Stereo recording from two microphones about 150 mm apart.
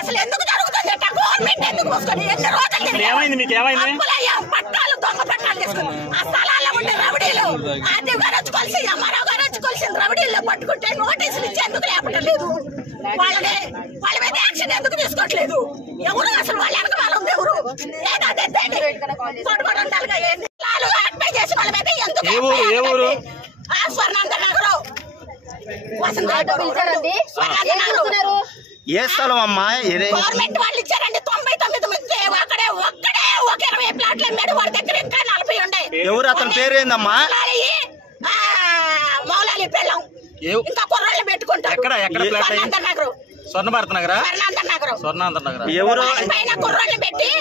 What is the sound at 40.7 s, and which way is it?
Speech, 45° right (ahead or behind).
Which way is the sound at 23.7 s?
40° right (ahead or behind).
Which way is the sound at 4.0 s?
45° right (ahead or behind).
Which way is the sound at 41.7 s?
5° right (ahead or behind).